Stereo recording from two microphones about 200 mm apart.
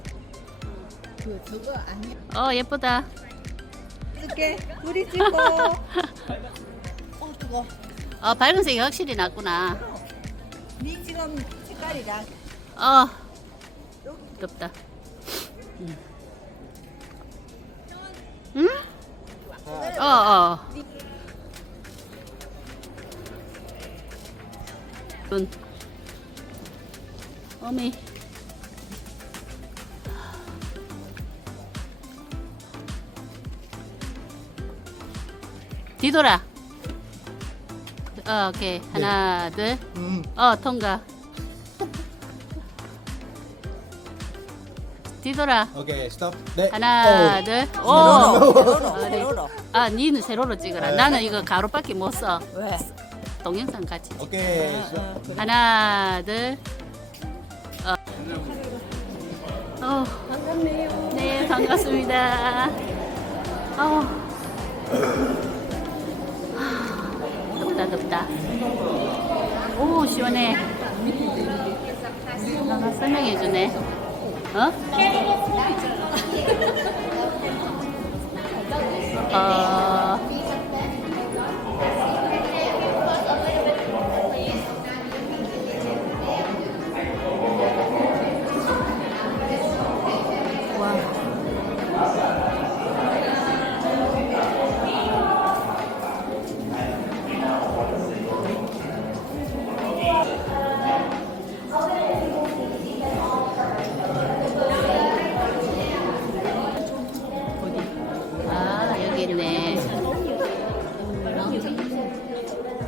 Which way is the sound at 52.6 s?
20° left (ahead or behind).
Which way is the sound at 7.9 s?
Centre (ahead or behind).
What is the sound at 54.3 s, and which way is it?
Speech, 15° right (ahead or behind).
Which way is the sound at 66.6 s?
Centre (ahead or behind).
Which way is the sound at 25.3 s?
Centre (ahead or behind).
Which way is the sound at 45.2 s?
5° right (ahead or behind).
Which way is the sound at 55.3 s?
Centre (ahead or behind).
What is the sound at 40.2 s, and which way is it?
Music, centre (ahead or behind).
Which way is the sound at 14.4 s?
Centre (ahead or behind).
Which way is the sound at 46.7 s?
Centre (ahead or behind).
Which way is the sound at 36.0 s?
5° right (ahead or behind).